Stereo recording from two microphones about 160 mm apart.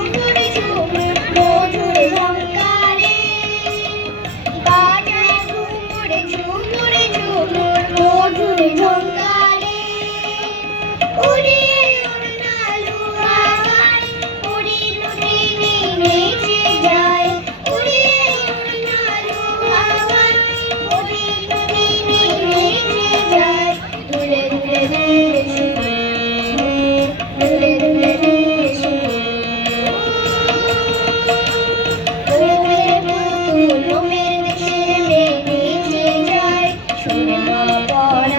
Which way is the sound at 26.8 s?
40° right (ahead or behind).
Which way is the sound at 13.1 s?
40° right (ahead or behind).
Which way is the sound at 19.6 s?
40° right (ahead or behind).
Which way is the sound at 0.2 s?
40° right (ahead or behind).